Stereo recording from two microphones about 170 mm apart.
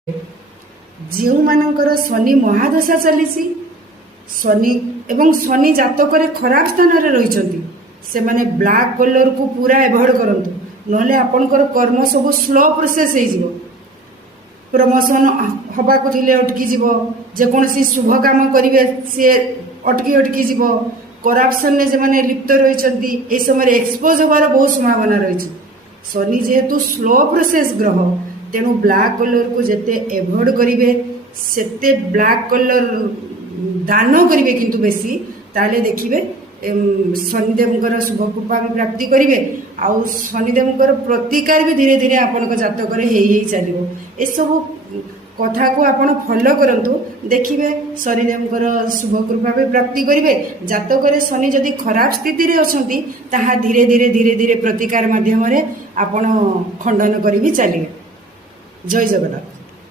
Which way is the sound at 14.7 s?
55° right (ahead or behind).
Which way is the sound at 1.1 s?
60° right (ahead or behind).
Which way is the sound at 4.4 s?
55° right (ahead or behind).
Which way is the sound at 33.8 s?
55° right (ahead or behind).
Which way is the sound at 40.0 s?
55° right (ahead or behind).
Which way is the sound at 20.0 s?
55° right (ahead or behind).